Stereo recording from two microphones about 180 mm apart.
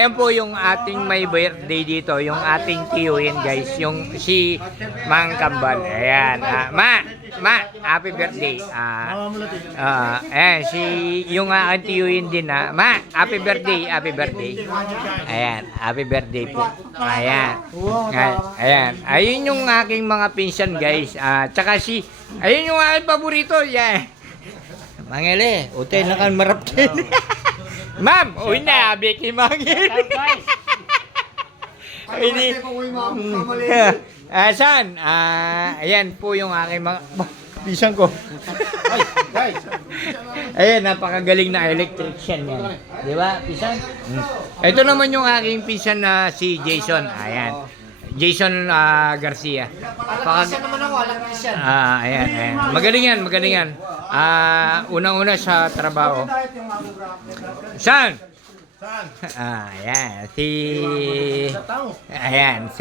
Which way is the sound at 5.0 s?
10° right (ahead or behind).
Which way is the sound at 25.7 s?
35° right (ahead or behind).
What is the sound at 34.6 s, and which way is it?
Speech, 30° right (ahead or behind).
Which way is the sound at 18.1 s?
10° right (ahead or behind).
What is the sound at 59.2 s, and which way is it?
Speech, 10° right (ahead or behind).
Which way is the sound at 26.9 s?
20° right (ahead or behind).